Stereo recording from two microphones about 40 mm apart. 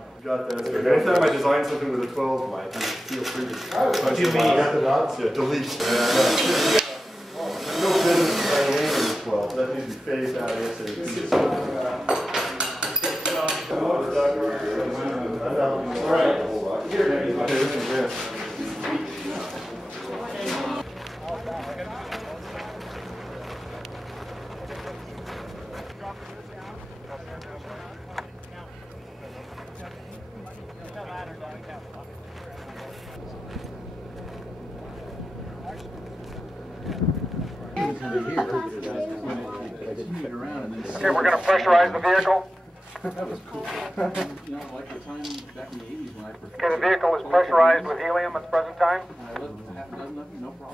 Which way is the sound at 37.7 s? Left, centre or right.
Centre.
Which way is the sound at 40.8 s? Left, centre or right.
Right.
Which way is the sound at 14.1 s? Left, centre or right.
Centre.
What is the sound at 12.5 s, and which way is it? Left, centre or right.
Music, right.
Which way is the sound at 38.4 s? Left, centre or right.
Centre.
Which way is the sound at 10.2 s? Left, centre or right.
Centre.